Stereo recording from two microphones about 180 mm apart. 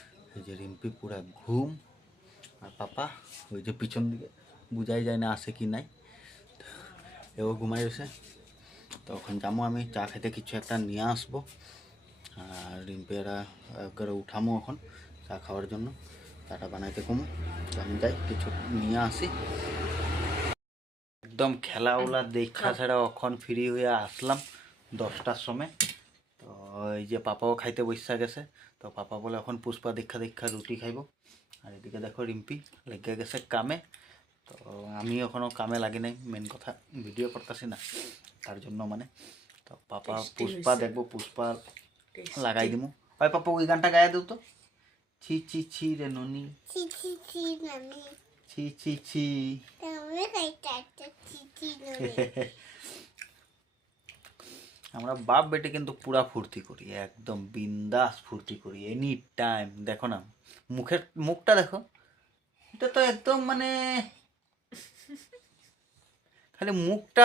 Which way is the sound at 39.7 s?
10° right (ahead or behind).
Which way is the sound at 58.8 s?
5° right (ahead or behind).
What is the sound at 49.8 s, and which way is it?
A child's voice, 10° left (ahead or behind).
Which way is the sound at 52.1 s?
5° right (ahead or behind).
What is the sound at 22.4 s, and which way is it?
Speech, 5° right (ahead or behind).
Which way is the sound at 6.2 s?
5° left (ahead or behind).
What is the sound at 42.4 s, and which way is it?
Speech, 5° right (ahead or behind).